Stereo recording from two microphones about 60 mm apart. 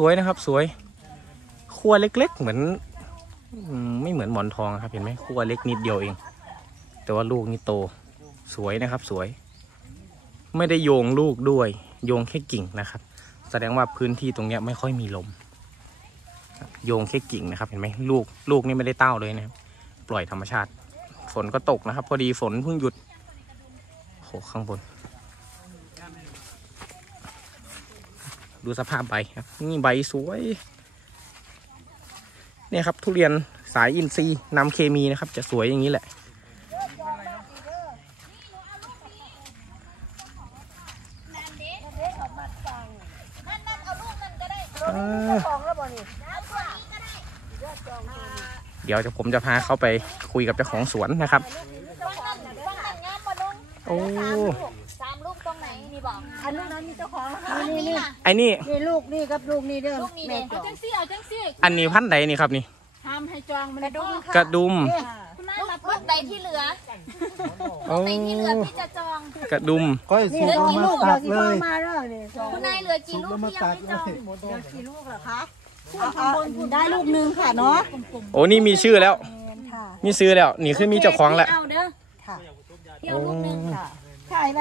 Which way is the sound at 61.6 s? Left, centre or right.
Centre.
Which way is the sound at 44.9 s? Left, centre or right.
Right.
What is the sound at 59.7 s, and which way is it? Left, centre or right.
A woman's voice, centre.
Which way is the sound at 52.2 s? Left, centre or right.
Right.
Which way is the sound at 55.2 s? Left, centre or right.
Centre.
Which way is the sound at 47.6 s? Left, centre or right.
Right.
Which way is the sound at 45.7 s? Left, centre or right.
Centre.